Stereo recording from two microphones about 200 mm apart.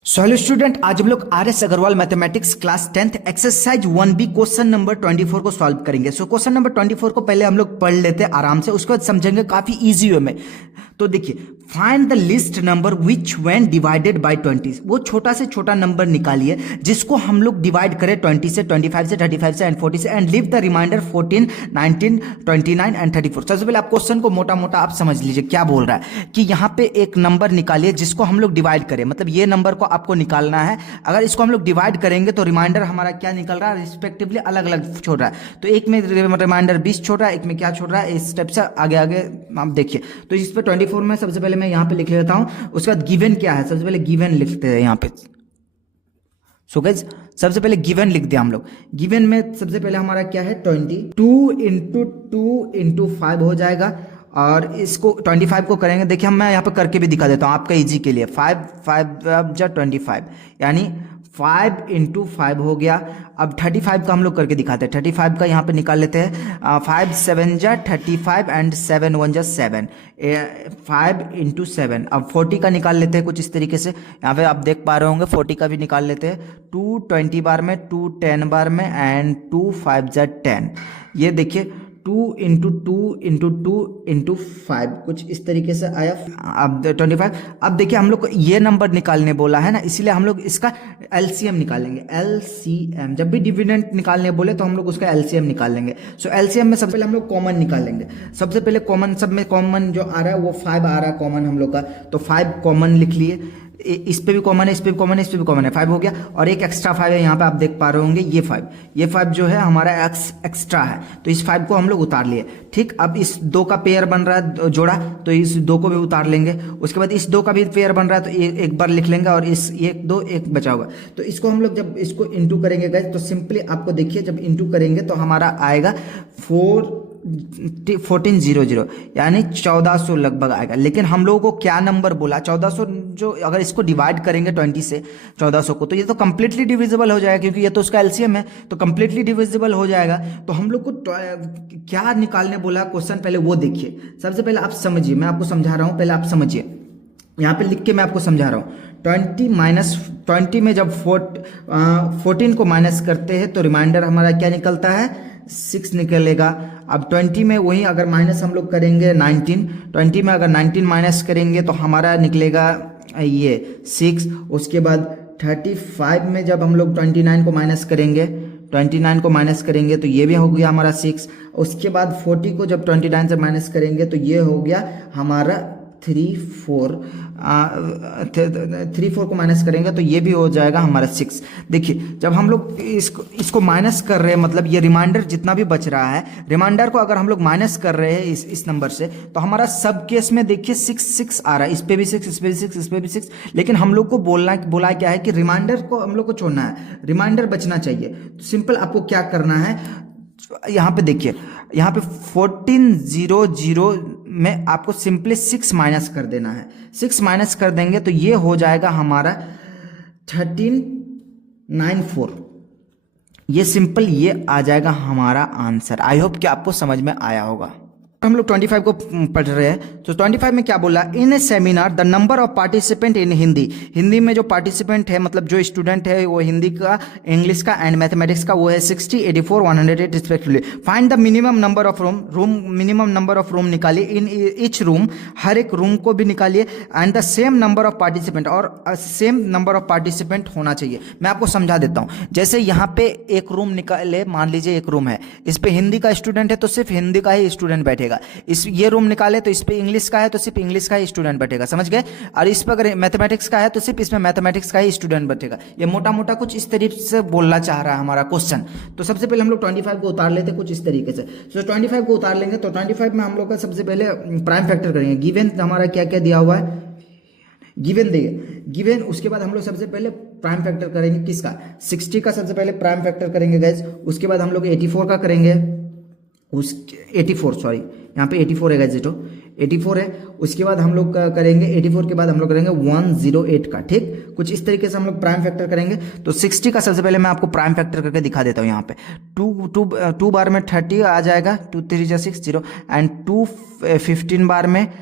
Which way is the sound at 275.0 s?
50° right (ahead or behind).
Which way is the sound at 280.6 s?
55° right (ahead or behind).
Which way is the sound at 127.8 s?
45° right (ahead or behind).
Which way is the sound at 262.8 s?
55° right (ahead or behind).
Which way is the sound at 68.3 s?
50° right (ahead or behind).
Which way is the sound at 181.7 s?
50° right (ahead or behind).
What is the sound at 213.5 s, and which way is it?
A man's voice, 45° right (ahead or behind).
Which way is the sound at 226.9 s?
55° right (ahead or behind).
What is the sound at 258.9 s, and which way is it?
Speech, 55° right (ahead or behind).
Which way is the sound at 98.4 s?
45° right (ahead or behind).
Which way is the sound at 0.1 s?
35° right (ahead or behind).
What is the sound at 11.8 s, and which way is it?
Speech, 45° right (ahead or behind).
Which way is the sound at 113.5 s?
45° right (ahead or behind).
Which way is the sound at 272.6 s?
40° right (ahead or behind).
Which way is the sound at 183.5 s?
35° right (ahead or behind).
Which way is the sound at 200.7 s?
45° right (ahead or behind).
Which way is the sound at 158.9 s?
45° right (ahead or behind).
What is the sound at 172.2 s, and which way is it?
Speech, 45° right (ahead or behind).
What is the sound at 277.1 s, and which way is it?
A man's voice, 50° right (ahead or behind).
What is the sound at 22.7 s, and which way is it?
Speech, 45° right (ahead or behind).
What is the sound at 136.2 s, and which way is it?
Speech, 45° right (ahead or behind).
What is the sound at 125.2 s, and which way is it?
A man's voice, 45° right (ahead or behind).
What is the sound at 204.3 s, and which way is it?
A man's voice, 40° right (ahead or behind).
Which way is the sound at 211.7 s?
35° right (ahead or behind).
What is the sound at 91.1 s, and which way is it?
A man's voice, 45° right (ahead or behind).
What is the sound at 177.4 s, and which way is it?
A man's voice, 40° right (ahead or behind).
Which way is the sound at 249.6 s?
55° right (ahead or behind).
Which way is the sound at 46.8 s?
45° right (ahead or behind).